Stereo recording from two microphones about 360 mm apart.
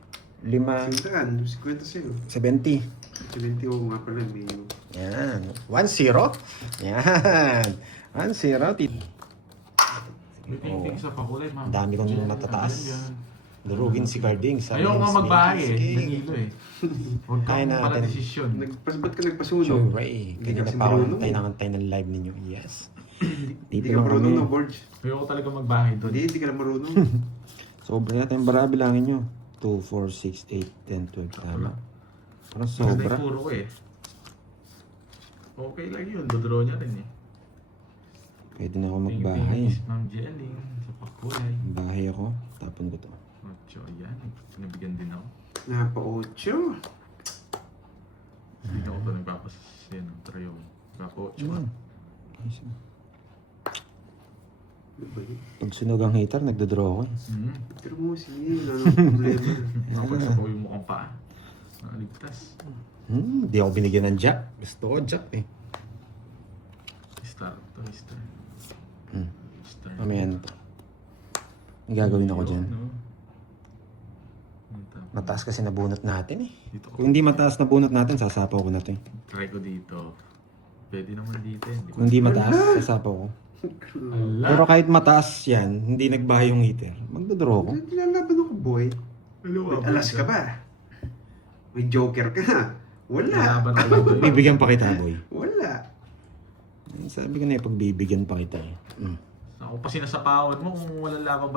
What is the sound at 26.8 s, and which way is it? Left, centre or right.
Speech, centre.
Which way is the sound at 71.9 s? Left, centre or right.
Centre.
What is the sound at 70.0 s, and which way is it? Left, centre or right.
Speech, centre.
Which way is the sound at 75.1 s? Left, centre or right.
Centre.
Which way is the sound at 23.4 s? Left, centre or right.
Centre.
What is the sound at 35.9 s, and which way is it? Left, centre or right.
Speech, centre.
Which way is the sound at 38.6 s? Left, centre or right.
Centre.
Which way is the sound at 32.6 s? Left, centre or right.
Centre.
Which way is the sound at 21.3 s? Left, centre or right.
Centre.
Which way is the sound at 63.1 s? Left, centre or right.
Centre.